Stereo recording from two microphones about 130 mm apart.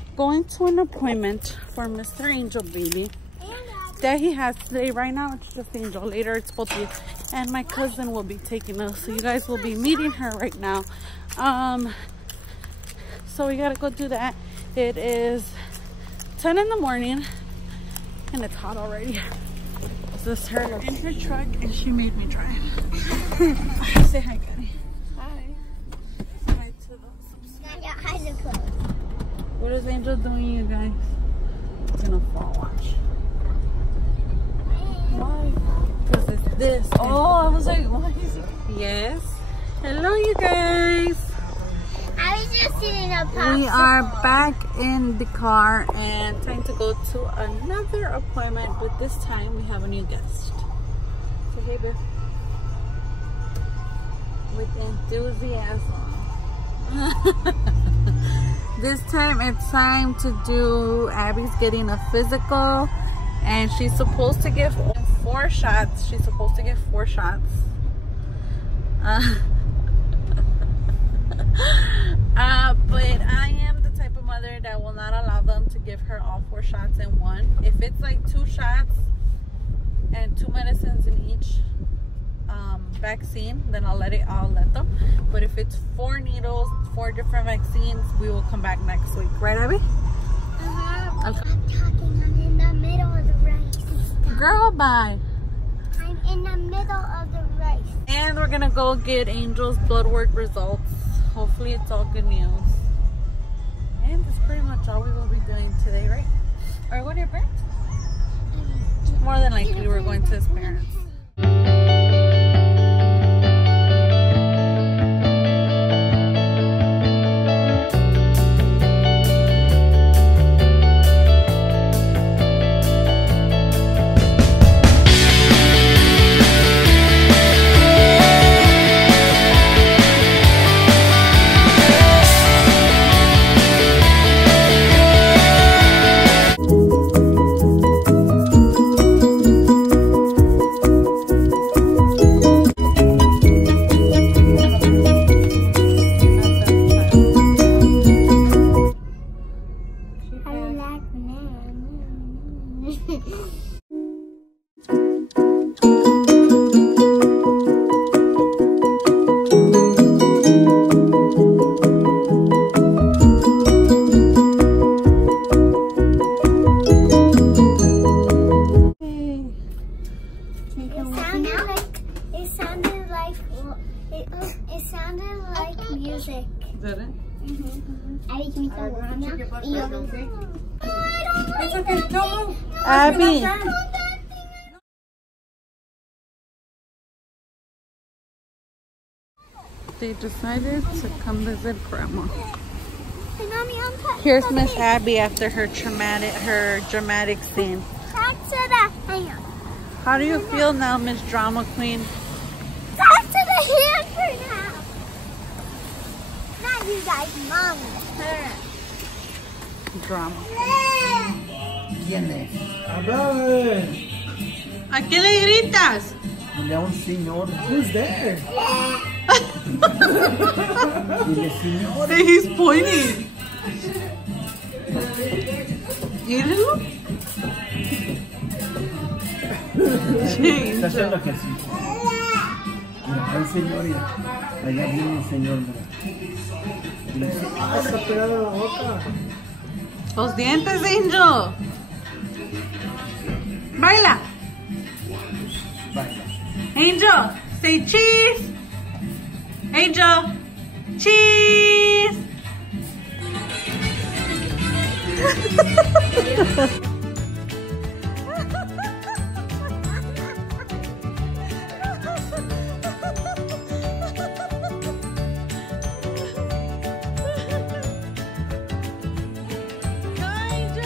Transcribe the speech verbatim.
going to an appointment for Mister Angel Baby. That he has today. Right now it's just Angel. Later it's both of you. And my cousin will be taking us. So you guys will be meeting her right now. Um, so we gotta go do that. It is ten in the morning. And it's hot already. This is her in her truck and she made me drive. Say hi, Gary. Hi. Hi to those. What is Angel doing, you guys? It's gonna fall, watch. Why? Because it's this. Oh, I was like, why is it? Yes. Hello, you guys. I was just eating a popsicle. We are back in the car and trying to go to another appointment, but this time we have a new guest. Say hey, babe. With enthusiasm. This time it's time to do, Abby's getting a physical. And she's supposed to get four shots. She's supposed to get four shots. Uh, uh, but I am the type of mother that will not allow them to give her all four shots in one. If it's like two shots and two medicines in each um, vaccine, then I'll let it. I'll let them. But if it's four needles, four different vaccines, we will come back next week. Right, Abby? Uh-huh. I'm talking. I'm in the middle of the race. Girl, bye. I'm in the middle of the race. And we're gonna go get Angel's blood work results. Hopefully it's all good news. And that's pretty much all we will be doing today, right? Are we going to your parents? More than likely we're going to his parents. Abby. They decided to come visit Grandma. Here's Miss Abby after her traumatic, her dramatic scene. How do you feel now, Miss Drama Queen? Talk to the hamper now. Not you guys, Mom. Her. Drama. ¿Quién es? A ver. ¿A qué le gritas? Dile a un señor. Who's there? Dile señor. Hey, he's pointing. Míralo. Está haciendo ejercicio. Mira, hay señor y allá viene un señor. Mira. Está pegado a la boca. Los dientes, Angel. Baila. Baila. Angel, say cheese. Angel, cheese.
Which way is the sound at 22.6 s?
25° right (ahead or behind).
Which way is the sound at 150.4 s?
15° left (ahead or behind).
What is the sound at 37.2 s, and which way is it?
Speech, 30° left (ahead or behind).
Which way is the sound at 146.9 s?
Centre (ahead or behind).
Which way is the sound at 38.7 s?
10° left (ahead or behind).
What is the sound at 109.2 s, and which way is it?
Speech, 10° left (ahead or behind).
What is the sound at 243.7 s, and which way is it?
Speech, 15° left (ahead or behind).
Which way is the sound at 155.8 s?
5° left (ahead or behind).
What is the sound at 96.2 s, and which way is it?
Vehicle, 5° right (ahead or behind).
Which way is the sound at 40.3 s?
5° left (ahead or behind).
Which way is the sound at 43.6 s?
25° left (ahead or behind).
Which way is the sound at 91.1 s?
35° left (ahead or behind).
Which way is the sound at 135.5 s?
Centre (ahead or behind).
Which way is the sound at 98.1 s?
15° left (ahead or behind).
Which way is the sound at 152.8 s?
40° left (ahead or behind).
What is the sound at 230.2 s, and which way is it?
Speech, 5° left (ahead or behind).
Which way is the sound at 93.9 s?
35° left (ahead or behind).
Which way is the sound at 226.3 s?
5° left (ahead or behind).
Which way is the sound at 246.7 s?
15° left (ahead or behind).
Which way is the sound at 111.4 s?
Centre (ahead or behind).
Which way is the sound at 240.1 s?
5° left (ahead or behind).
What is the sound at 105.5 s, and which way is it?
Speech, 25° left (ahead or behind).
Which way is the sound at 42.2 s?
10° left (ahead or behind).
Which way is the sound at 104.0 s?
10° left (ahead or behind).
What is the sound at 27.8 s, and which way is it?
Vehicle, centre (ahead or behind).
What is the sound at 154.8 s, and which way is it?
Music, 10° right (ahead or behind).